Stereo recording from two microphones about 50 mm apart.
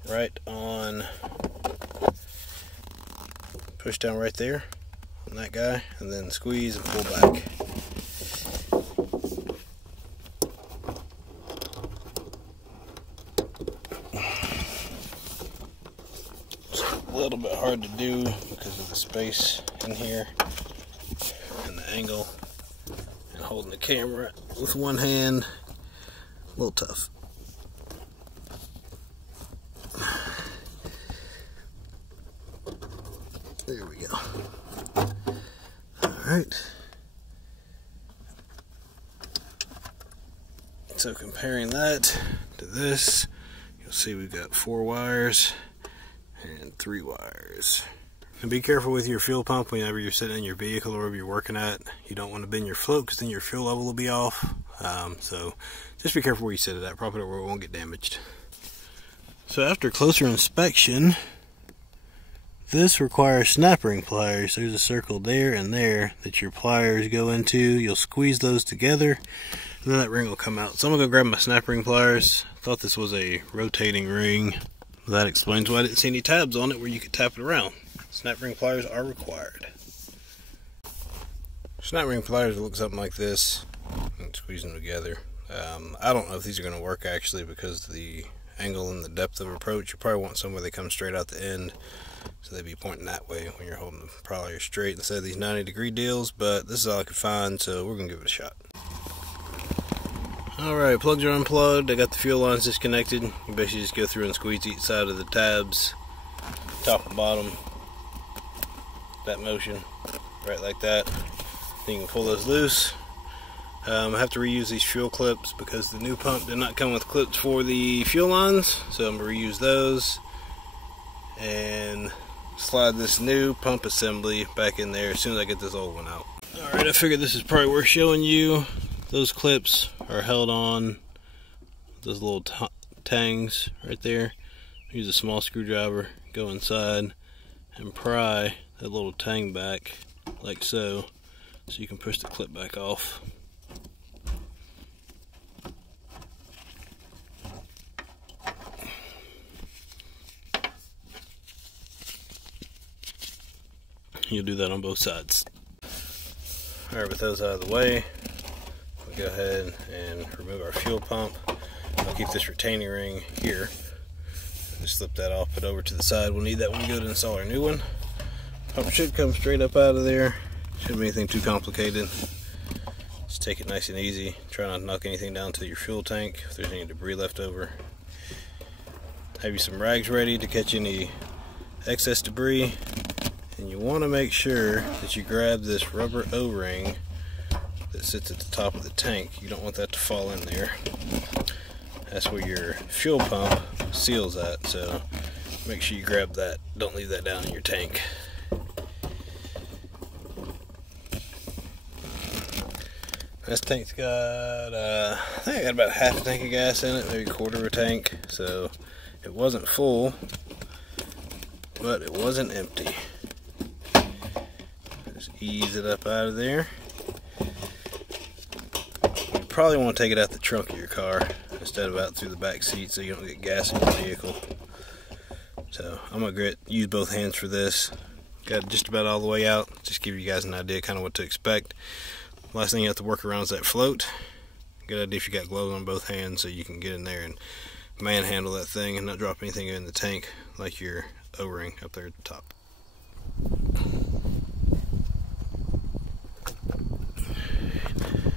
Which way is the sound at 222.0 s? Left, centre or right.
Centre.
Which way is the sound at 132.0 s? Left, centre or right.
Left.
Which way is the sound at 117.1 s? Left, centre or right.
Left.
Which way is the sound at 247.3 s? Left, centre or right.
Centre.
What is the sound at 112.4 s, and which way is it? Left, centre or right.
Speech, centre.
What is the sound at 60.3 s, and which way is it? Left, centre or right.
Speech, right.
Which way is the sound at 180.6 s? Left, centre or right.
Centre.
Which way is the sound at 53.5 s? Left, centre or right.
Left.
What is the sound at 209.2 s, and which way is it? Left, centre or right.
Speech, left.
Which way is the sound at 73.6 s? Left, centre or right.
Right.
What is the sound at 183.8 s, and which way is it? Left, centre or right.
Speech, centre.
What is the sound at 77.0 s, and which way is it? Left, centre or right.
Speech, centre.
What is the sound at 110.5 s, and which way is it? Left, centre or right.
Speech, centre.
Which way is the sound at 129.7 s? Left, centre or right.
Left.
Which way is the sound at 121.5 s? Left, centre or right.
Left.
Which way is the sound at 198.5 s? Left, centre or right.
Centre.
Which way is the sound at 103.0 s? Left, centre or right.
Left.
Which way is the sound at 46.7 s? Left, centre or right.
Right.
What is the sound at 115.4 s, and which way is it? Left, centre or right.
Speech, left.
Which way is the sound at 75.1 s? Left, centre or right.
Right.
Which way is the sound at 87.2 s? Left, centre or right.
Centre.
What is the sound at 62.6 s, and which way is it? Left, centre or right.
Speech, right.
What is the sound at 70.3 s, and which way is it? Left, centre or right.
Speech, right.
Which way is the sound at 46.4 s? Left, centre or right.
Right.